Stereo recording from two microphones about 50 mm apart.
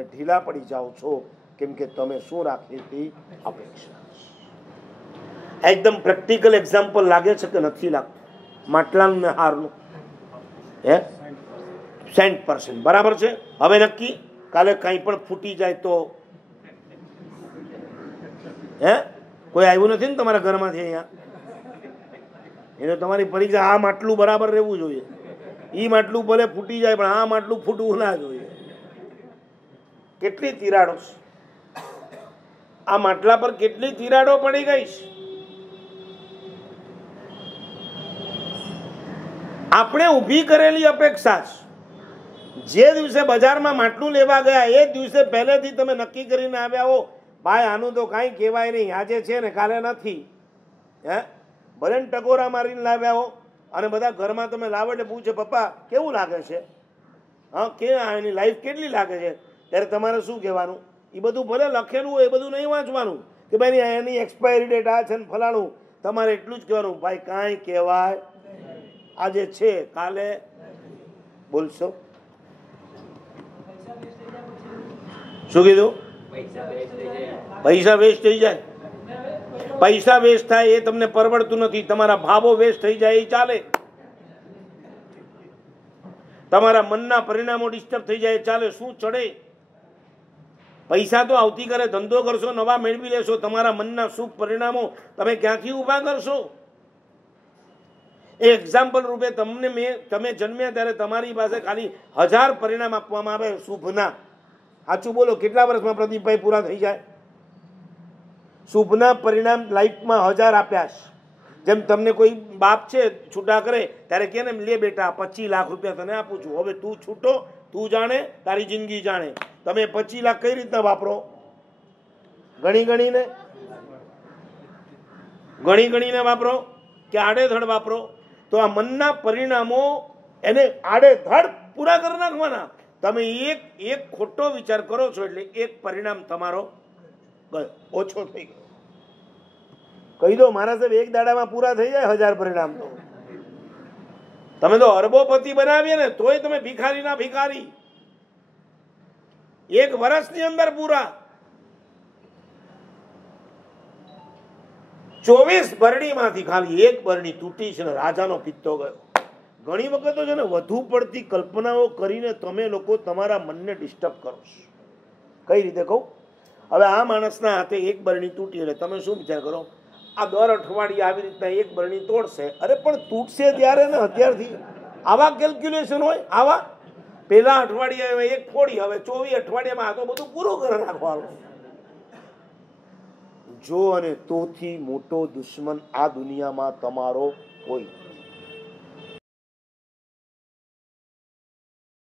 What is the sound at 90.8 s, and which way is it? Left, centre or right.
A man's voice, right.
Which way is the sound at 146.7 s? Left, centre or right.
Right.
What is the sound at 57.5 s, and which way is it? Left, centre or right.
A man's voice, right.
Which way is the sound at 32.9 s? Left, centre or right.
Right.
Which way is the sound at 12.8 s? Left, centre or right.
Right.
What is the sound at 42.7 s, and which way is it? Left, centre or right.
A man's voice, right.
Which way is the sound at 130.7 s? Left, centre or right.
Right.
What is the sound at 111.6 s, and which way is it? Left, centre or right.
A man's voice, centre.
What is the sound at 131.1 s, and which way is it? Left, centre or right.
Speech, centre.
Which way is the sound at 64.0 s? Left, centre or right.
Right.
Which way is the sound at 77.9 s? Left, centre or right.
Right.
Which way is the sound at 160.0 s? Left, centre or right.
Right.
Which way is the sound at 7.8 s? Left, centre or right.
Centre.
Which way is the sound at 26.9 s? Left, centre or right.
Centre.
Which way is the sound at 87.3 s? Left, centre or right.
Right.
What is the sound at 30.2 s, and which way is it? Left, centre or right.
A man's voice, right.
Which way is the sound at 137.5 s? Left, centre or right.
Centre.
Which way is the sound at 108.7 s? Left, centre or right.
Centre.